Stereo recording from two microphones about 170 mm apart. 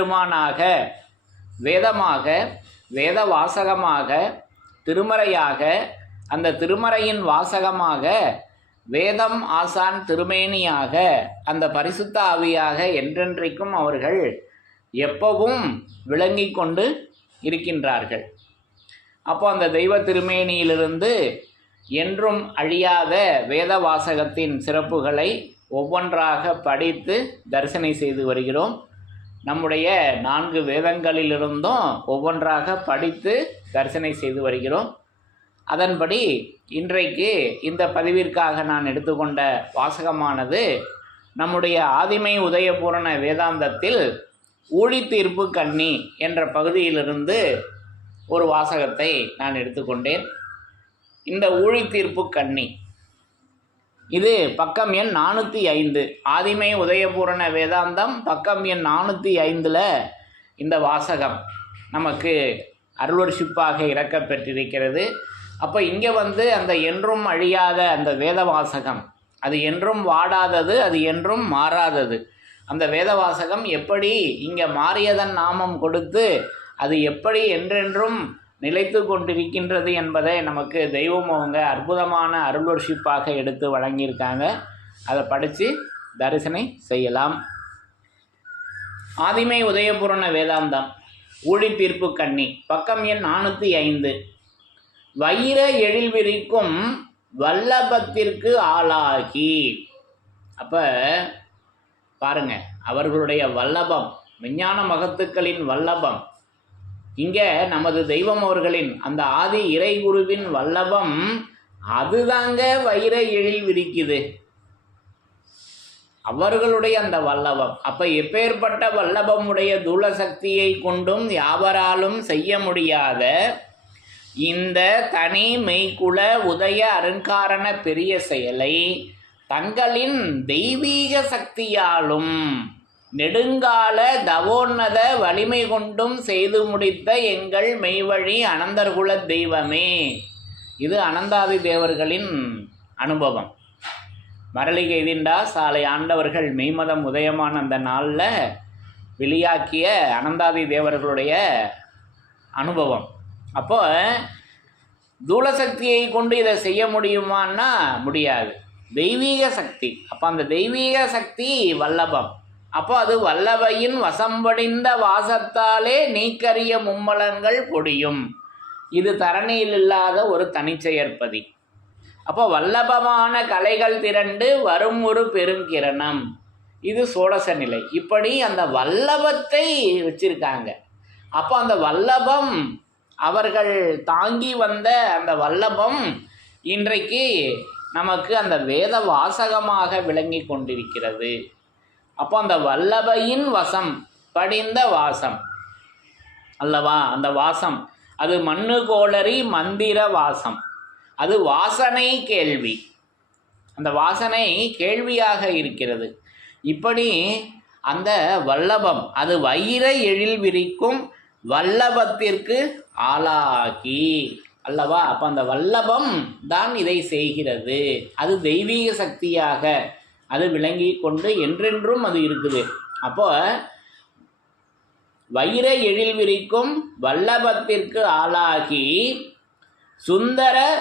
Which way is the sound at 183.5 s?
30° right (ahead or behind).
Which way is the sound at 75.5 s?
60° right (ahead or behind).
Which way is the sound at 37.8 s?
45° right (ahead or behind).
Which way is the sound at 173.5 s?
65° right (ahead or behind).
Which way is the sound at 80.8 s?
50° right (ahead or behind).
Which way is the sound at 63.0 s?
40° right (ahead or behind).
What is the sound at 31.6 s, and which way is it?
A man's voice, 30° right (ahead or behind).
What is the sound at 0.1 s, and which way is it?
A woman's voice, 40° right (ahead or behind).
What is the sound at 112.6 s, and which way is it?
A man's voice, 35° right (ahead or behind).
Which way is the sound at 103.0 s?
40° right (ahead or behind).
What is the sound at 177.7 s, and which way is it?
A man's voice, 55° right (ahead or behind).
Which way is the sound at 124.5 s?
50° right (ahead or behind).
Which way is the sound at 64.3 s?
55° right (ahead or behind).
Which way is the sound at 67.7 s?
30° right (ahead or behind).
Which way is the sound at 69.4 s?
55° right (ahead or behind).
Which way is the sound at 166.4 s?
40° right (ahead or behind).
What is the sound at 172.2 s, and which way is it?
A man's voice, 30° right (ahead or behind).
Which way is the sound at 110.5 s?
35° right (ahead or behind).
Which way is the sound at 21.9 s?
55° right (ahead or behind).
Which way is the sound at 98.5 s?
55° right (ahead or behind).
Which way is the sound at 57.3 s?
50° right (ahead or behind).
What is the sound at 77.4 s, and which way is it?
A man's voice, 50° right (ahead or behind).